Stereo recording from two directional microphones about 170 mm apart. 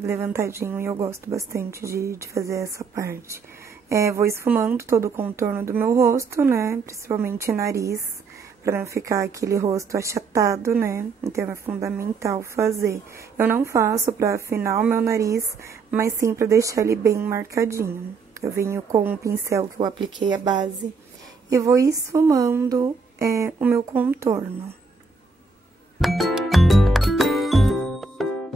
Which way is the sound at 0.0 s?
15° right (ahead or behind).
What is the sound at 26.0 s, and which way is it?
Music, centre (ahead or behind).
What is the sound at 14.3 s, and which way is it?
A woman's voice, 15° right (ahead or behind).